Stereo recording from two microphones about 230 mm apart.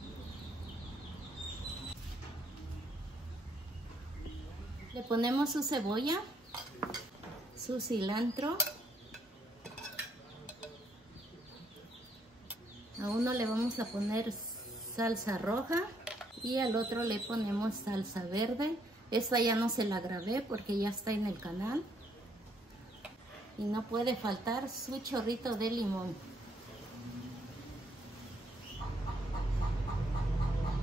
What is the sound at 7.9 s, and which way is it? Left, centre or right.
A woman's voice, centre.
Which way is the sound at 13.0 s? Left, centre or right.
Centre.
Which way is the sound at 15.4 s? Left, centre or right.
Centre.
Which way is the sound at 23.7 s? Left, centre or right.
Centre.